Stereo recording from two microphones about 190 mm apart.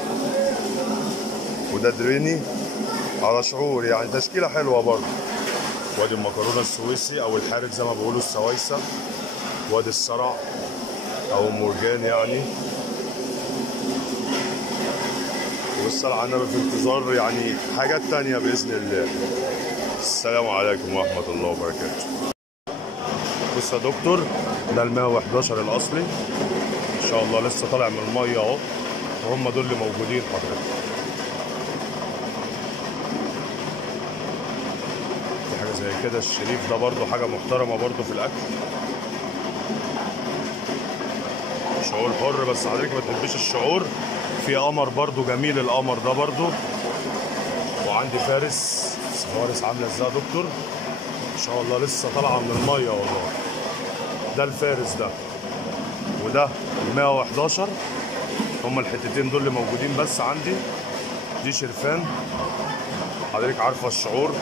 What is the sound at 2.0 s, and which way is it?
Speech, 10° left (ahead or behind).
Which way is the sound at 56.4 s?
5° left (ahead or behind).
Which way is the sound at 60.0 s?
15° left (ahead or behind).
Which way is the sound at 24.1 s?
10° left (ahead or behind).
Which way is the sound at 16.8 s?
10° left (ahead or behind).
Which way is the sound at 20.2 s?
5° left (ahead or behind).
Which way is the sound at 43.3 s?
5° left (ahead or behind).